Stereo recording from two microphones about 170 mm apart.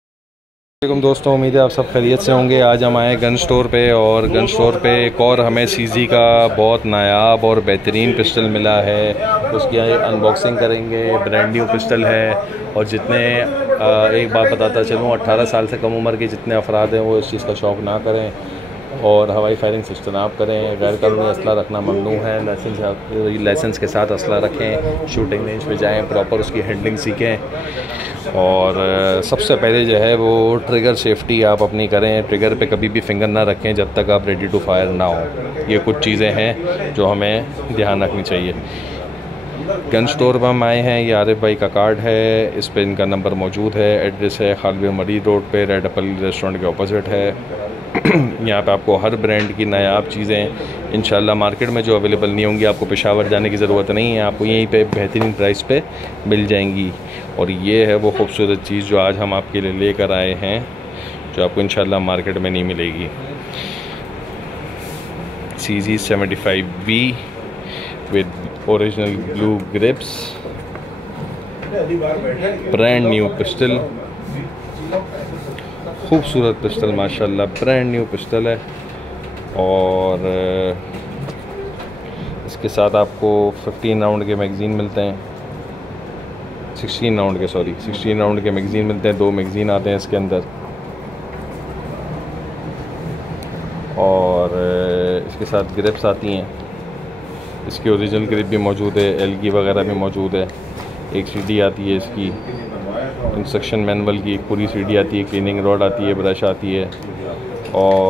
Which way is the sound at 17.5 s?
35° right (ahead or behind).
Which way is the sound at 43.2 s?
5° right (ahead or behind).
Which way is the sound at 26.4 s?
10° right (ahead or behind).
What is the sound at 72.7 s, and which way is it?
Speech, 5° left (ahead or behind).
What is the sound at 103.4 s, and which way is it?
Speech, centre (ahead or behind).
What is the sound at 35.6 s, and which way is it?
A man's voice, centre (ahead or behind).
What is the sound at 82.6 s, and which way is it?
Speech, centre (ahead or behind).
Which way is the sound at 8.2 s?
25° right (ahead or behind).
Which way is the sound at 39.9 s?
10° right (ahead or behind).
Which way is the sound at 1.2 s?
25° right (ahead or behind).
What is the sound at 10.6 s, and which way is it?
Speech, 20° right (ahead or behind).